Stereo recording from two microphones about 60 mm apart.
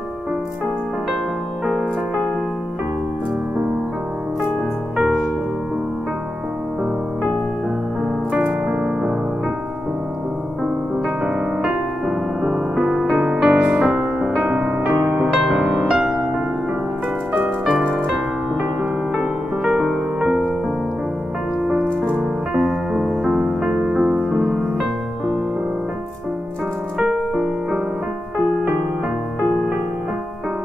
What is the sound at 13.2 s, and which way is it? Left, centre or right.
Music, right.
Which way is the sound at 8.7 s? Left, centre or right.
Centre.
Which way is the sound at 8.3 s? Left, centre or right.
Right.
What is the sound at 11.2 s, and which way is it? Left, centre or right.
Piano, right.